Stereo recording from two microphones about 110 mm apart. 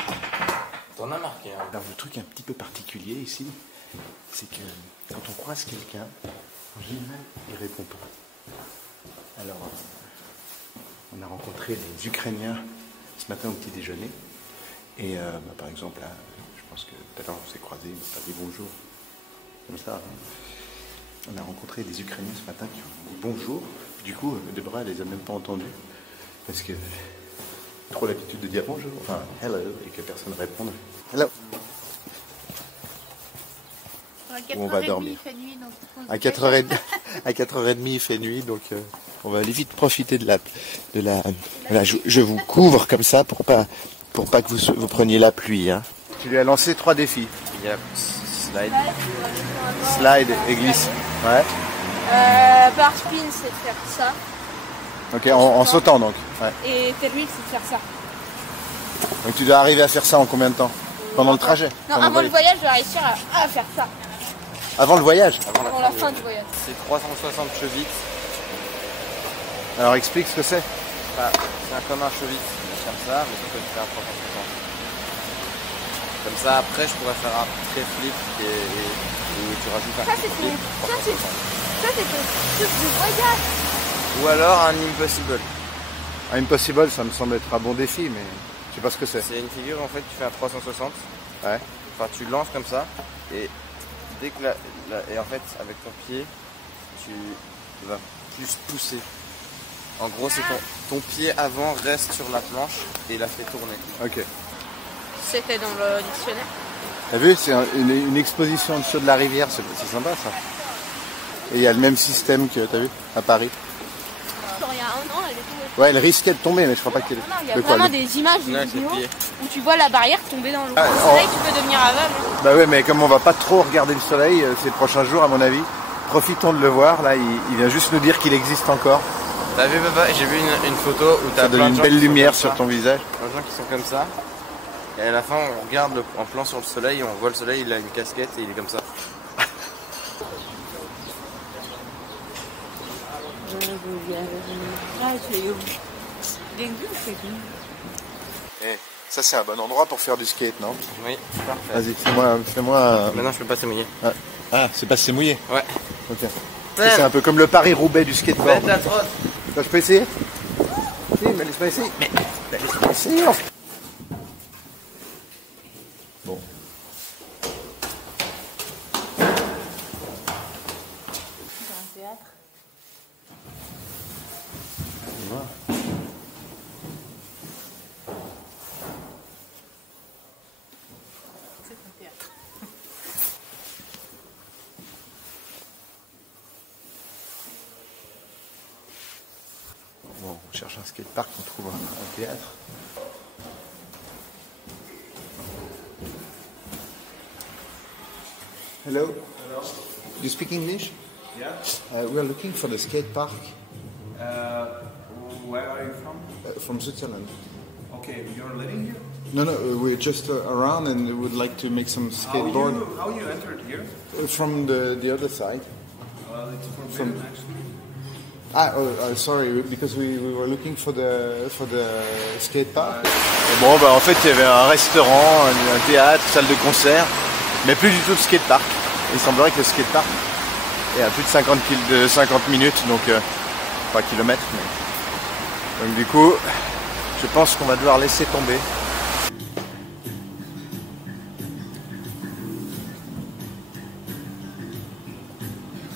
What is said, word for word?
T'en as marqué un. Alors le truc un petit peu particulier ici, c'est que quand on croise quelqu'un, en général, il répond pas. Alors, on a rencontré les Ukrainiens ce matin au petit déjeuner. Et euh, bah, par exemple, là, je pense que tout à l'heure on s'est croisés, il m'a pas dit bonjour. Comme ça. Hein. On a rencontré des Ukrainiens ce matin qui ont dit bonjour. Du coup, Deborah, elle les a même pas entendus. Parce que trop l'habitude de dire bonjour, enfin hello, et que personne ne réponde. Hello. Où on va dormir. Il fait nuit, donc à quatre heures trente, à quatre heures trente il fait nuit, donc euh, on va aller vite profiter de la, de la. Voilà, je, je vous couvre comme ça pour pas, pour pas que vous, vous preniez la pluie. Hein. Tu lui as lancé trois défis. Yep. Slide. Slide et glisse. Ouais. Euh, bar spin, c'est de faire ça. Ok, en, en sautant donc. Ouais. Et tailwheel, c'est de faire ça. Donc tu dois arriver à faire ça en combien de temps? Pendant le trajet? Non, avant le voyage, le voyage je dois réussir à, à faire ça. Avant le voyage? Avant, avant la, la fin, fin du voyage. C'est trois cent soixante chevilles. Alors explique ce que c'est. Bah, c'est comme un cheville, comme ça, mais tu peux le faire à trois cent soixante. Comme ça, après, je pourrais faire un très flip et, et, et tu rajoutes un ça, flip. Ça, c'est ça, c'est le truc du voyage. Ou alors un impossible. Un impossible, ça me semble être un bon défi, mais je sais pas ce que c'est. C'est une figure, en fait, tu fais un trois cent soixante. Ouais. Enfin, tu lances comme ça, et dès que la, la, et en fait, avec ton pied, tu vas plus pousser. En gros, c'est ton, ton pied avant reste sur la planche et la fait tourner. Ok. C'était dans le dictionnaire. T'as vu, c'est une, une exposition en dessous de la rivière, c'est sympa ça. Et il y a le même système que, t'as vu, à Paris. Il y a un an, elle est tombée. Ouais, elle risquait de tomber, mais je crois pas qu'elle est. Non, il y a vraiment quoi, des images de vidéos où tu vois la barrière tomber dans l'eau. Ah, le soleil, tu peux devenir aveugle. Bah ouais, mais comme on va pas trop regarder le soleil ces prochains jours, à mon avis, profitons de le voir. Là, il, il vient juste nous dire qu'il existe encore. T'as vu, papa, j'ai vu une, une photo où t'as plein de une belle lumière sur ton visage. Plein de gens qui sont comme ça. Et à la fin, on regarde le, en plan sur le soleil, on voit le soleil, il a une casquette et il est comme ça. Eh, ça c'est un bon endroit pour faire du skate, non? Oui, parfait. Vas-y, fais-moi... Fais-moi... Maintenant je peux pas se mouiller. Ah, ah c'est pas se mouiller? Ouais. Ok. C'est un peu comme le Paris-Roubaix du skateboard. Ben, je peux essayer? Si, mais laisse-moi essayer. Mais laisse-moi essayer. Bon. Dans un théâtre. Voilà. C'est un théâtre. Bon, on cherche un skatepark, on trouve un, un théâtre. Hello. Hello. Do you speak English? Yeah. Uh, we are looking for the skate park. Uh, where are you from? Uh, from Switzerland. Okay, you're living here? No, no, uh, we're just uh, around and we would like to make some skateboard. How you, how you entered here? Uh, from the, the other side. Well, it's forbidden from, actually. Ah, oh, uh, sorry, because we, we were looking for the, for the skate park. Bon, bah en fait, il y avait un restaurant, un, un théâtre, une salle de concert, mais plus du tout de skatepark. Il semblerait que le skatepark est à plus de cinquante, de cinquante minutes, donc euh, pas kilomètres. Mais... Donc du coup, je pense qu'on va devoir laisser tomber.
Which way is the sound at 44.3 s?
70° left (ahead or behind).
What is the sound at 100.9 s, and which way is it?
Speech, 30° left (ahead or behind).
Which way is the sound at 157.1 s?
30° left (ahead or behind).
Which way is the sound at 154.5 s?
70° left (ahead or behind).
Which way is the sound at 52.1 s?
25° right (ahead or behind).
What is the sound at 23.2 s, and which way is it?
Speech, 20° left (ahead or behind).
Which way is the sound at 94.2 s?
25° left (ahead or behind).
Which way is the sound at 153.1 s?
20° left (ahead or behind).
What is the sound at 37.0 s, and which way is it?
Speech, 20° left (ahead or behind).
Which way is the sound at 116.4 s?
30° left (ahead or behind).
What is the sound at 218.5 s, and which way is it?
A man's voice, 65° left (ahead or behind).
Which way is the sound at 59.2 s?
30° left (ahead or behind).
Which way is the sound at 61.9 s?
35° right (ahead or behind).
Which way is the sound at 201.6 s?
55° left (ahead or behind).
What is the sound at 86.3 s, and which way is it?
Speech, 10° left (ahead or behind).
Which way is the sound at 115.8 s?
40° left (ahead or behind).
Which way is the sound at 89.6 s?
25° left (ahead or behind).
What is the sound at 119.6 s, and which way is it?
Speech, 20° right (ahead or behind).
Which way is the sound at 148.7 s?
35° left (ahead or behind).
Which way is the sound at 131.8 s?
25° left (ahead or behind).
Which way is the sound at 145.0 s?
60° right (ahead or behind).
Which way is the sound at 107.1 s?
35° left (ahead or behind).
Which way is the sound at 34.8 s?
30° left (ahead or behind).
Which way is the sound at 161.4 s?
20° left (ahead or behind).